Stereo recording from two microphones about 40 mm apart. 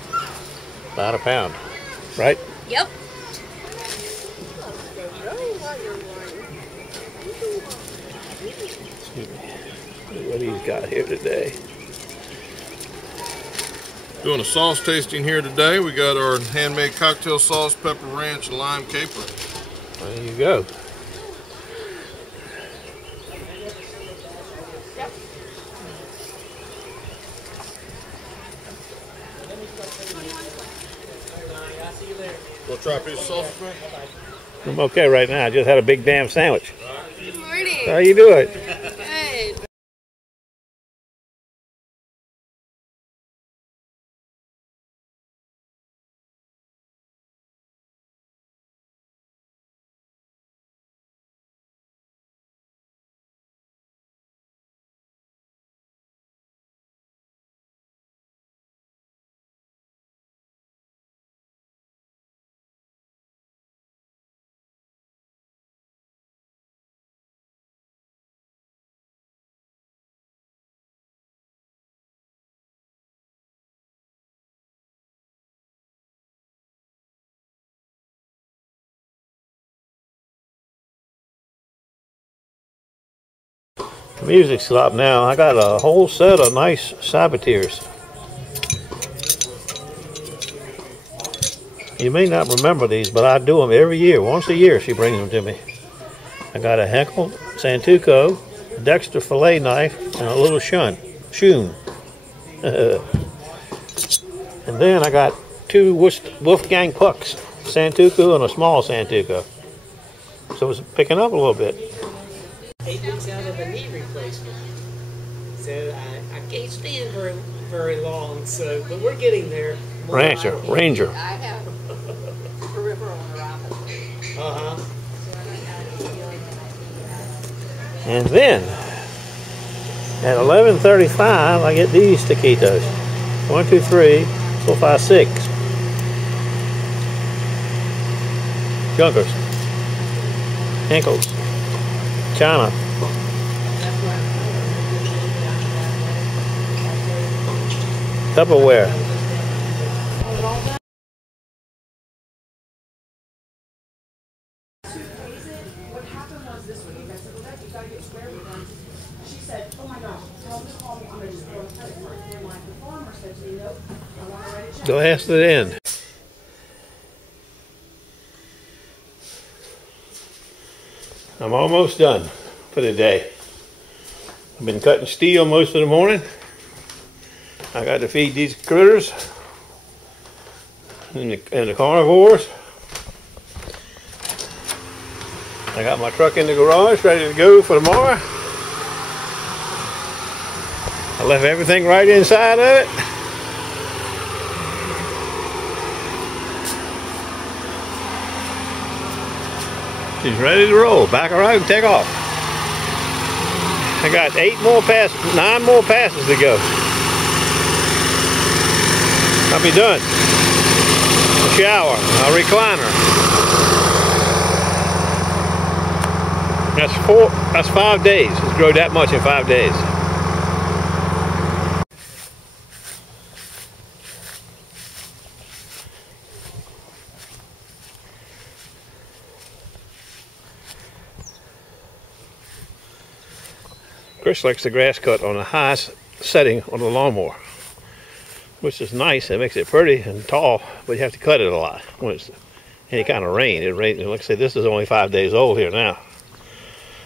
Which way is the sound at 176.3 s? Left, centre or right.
Centre.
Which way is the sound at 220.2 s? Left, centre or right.
Centre.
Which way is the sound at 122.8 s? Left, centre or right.
Right.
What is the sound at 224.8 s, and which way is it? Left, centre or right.
Boat, centre.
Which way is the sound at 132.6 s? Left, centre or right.
Centre.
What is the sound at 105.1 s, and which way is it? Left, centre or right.
Speech, centre.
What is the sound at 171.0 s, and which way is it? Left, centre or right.
Speech, centre.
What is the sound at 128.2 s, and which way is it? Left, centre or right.
Speech, centre.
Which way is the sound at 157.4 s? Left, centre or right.
Centre.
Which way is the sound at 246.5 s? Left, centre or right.
Centre.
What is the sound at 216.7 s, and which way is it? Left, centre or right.
Speech, centre.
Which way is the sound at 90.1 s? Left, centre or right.
Centre.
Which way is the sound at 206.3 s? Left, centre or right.
Centre.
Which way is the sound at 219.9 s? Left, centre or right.
Centre.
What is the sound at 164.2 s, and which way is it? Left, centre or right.
Speech, centre.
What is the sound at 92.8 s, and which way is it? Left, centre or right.
Speech, centre.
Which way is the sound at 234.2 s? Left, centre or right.
Centre.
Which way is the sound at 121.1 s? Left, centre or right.
Centre.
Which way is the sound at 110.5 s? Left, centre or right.
Centre.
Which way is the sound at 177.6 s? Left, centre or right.
Centre.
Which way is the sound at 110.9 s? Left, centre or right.
Centre.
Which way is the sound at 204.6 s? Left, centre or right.
Centre.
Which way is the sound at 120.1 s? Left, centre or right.
Centre.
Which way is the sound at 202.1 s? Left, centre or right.
Centre.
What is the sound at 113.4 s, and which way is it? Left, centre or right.
Speech, centre.